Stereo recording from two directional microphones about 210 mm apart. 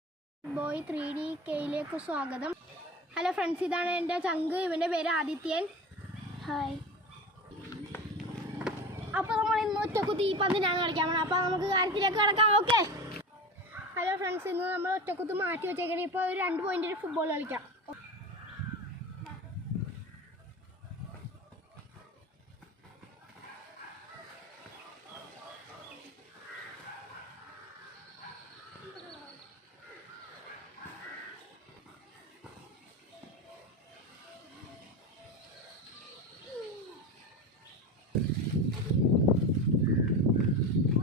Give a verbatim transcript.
Boy three D കെയിലേക്ക് സ്വാഗതം. Hello friends, ഇതാണ് എൻ്റെ ചങ്ക്. ഇവൻ്റെ പേര് ആദിത്യൻ. ഹായ്. അപ്പോൾ നമ്മൾ ഇന്ന് ഒറ്റക്കുത്തി പന്തിനാണ് കളിക്കാൻ പോകണം. അപ്പോൾ നമുക്ക് കാര്യത്തിലേക്ക് കിടക്കാം. ഓക്കെ. ഹലോ ഫ്രണ്ട്സ്, ഇന്ന് നമ്മൾ ഒറ്റക്കുത്ത് മാറ്റി വെച്ചേക്കണം. ഇപ്പോൾ ഒരു രണ്ട് പോയിൻറ്റിൽ ഫുട്ബോൾ കളിക്കാം.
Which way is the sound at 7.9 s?
10° left (ahead or behind).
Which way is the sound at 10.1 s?
25° right (ahead or behind).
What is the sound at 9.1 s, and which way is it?
A woman's voice, 5° right (ahead or behind).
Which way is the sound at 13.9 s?
10° right (ahead or behind).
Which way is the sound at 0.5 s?
5° right (ahead or behind).